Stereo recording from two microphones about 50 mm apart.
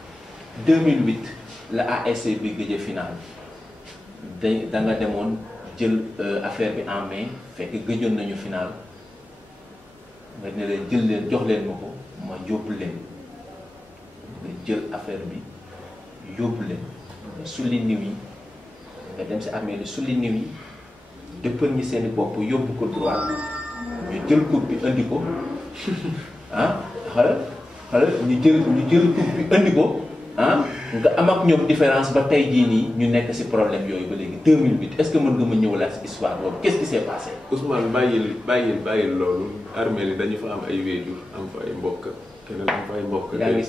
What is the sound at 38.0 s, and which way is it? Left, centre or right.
A man's voice, centre.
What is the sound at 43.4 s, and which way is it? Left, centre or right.
A man's voice, centre.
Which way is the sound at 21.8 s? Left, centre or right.
Centre.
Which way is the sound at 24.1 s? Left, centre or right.
Centre.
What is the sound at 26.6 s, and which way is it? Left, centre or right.
A man's voice, centre.